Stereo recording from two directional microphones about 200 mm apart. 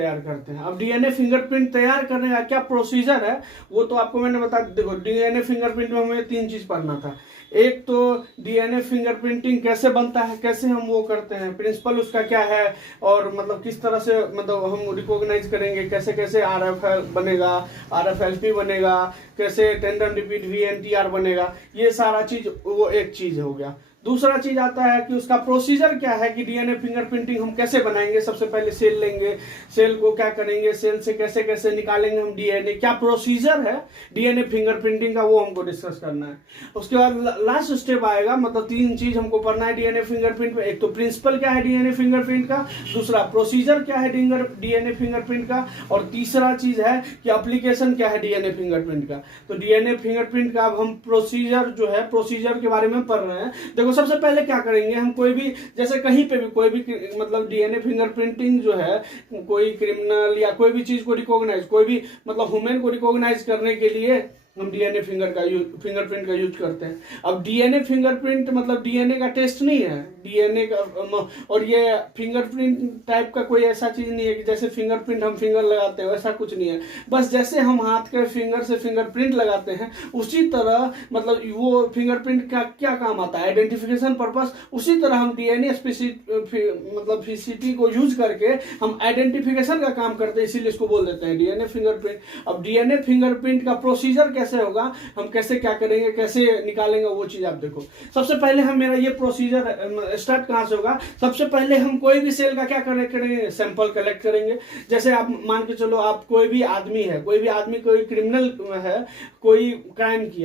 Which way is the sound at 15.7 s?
15° right (ahead or behind).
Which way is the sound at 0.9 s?
25° right (ahead or behind).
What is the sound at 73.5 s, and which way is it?
Speech, 25° right (ahead or behind).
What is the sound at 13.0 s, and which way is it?
Speech, 20° right (ahead or behind).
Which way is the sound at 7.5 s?
20° right (ahead or behind).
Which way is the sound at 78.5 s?
25° right (ahead or behind).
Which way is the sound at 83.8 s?
25° right (ahead or behind).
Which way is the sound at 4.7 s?
20° right (ahead or behind).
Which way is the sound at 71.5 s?
25° right (ahead or behind).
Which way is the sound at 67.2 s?
30° right (ahead or behind).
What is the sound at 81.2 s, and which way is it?
Speech, 25° right (ahead or behind).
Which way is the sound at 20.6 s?
20° right (ahead or behind).